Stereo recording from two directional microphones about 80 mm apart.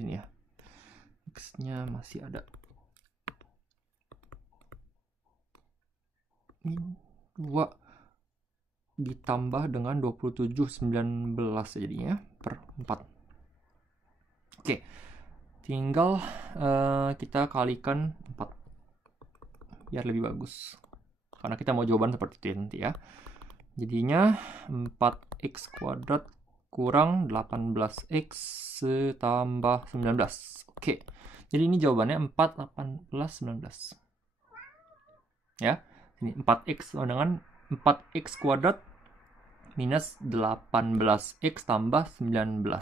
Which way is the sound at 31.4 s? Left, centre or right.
Centre.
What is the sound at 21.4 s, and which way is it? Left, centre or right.
Speech, right.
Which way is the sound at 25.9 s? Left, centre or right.
Right.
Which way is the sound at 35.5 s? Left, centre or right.
Centre.